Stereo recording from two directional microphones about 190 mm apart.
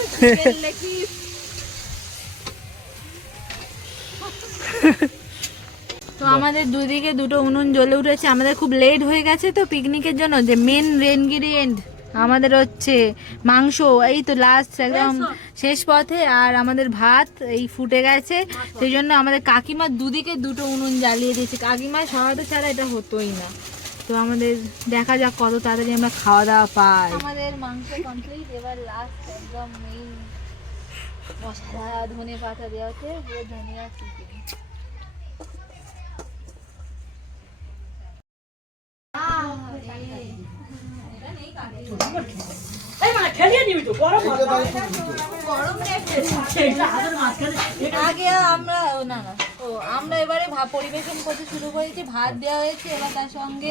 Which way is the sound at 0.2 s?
15° left (ahead or behind).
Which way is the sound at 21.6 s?
35° left (ahead or behind).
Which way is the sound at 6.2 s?
25° left (ahead or behind).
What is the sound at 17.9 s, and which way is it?
Speech, 40° left (ahead or behind).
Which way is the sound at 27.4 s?
40° right (ahead or behind).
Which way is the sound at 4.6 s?
Centre (ahead or behind).